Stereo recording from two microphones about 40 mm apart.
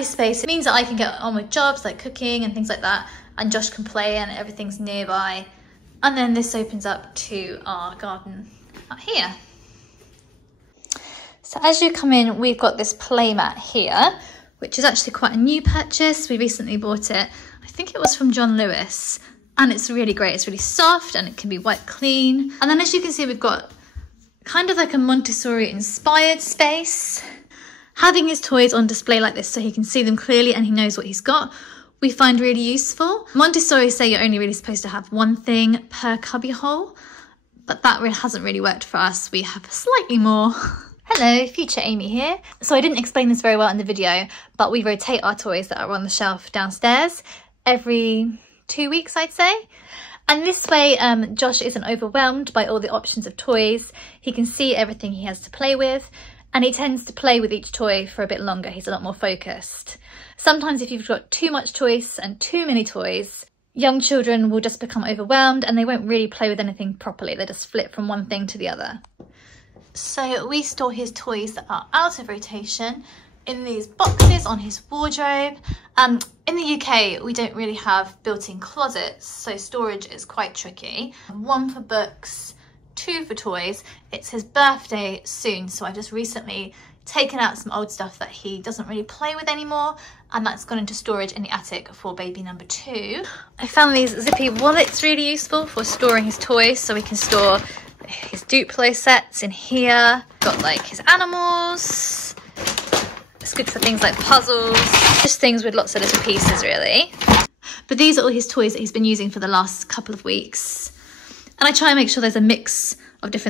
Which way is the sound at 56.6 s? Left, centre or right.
Right.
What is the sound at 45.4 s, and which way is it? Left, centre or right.
Speech, centre.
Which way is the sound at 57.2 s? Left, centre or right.
Right.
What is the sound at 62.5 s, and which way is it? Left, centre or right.
Speech, right.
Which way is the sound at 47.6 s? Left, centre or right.
Right.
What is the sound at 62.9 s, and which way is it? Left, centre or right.
A woman's voice, right.